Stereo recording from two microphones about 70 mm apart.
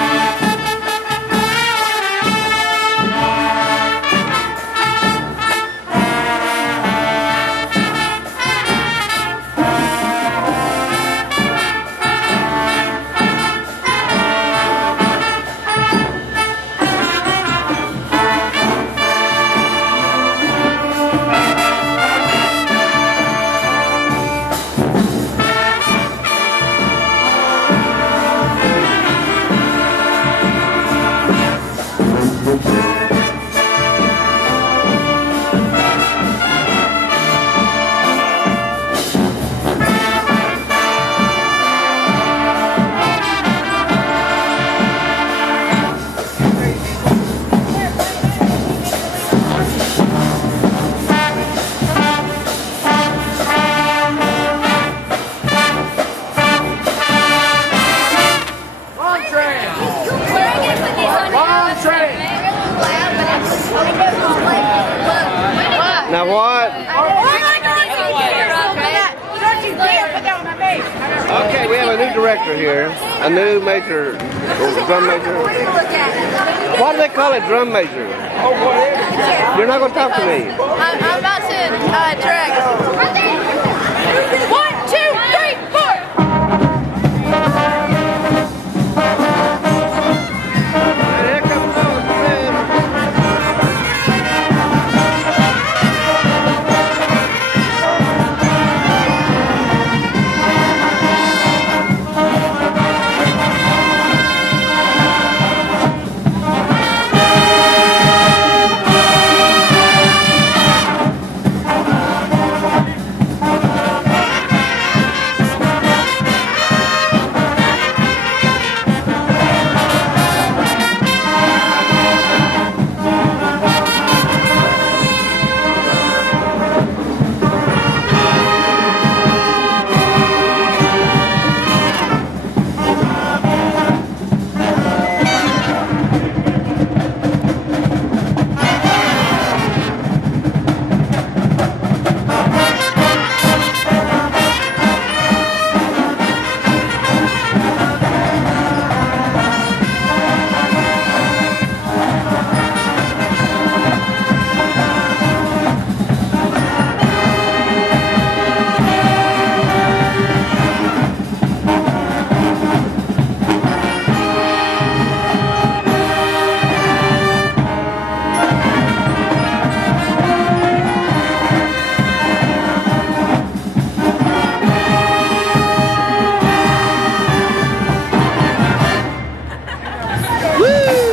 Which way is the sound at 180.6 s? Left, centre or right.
Centre.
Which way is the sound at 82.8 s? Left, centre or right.
Right.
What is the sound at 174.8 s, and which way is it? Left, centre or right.
Music, centre.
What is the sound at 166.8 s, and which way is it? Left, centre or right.
Music, centre.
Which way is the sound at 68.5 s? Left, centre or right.
Right.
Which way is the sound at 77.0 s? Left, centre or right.
Right.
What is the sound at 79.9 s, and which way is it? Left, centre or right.
Speech, centre.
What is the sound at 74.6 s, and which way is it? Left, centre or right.
Speech, right.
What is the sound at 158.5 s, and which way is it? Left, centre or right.
Music, centre.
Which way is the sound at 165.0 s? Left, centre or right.
Centre.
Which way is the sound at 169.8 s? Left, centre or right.
Centre.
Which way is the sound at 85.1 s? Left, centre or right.
Right.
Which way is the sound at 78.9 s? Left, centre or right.
Right.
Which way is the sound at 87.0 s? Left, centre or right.
Centre.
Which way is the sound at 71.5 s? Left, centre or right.
Right.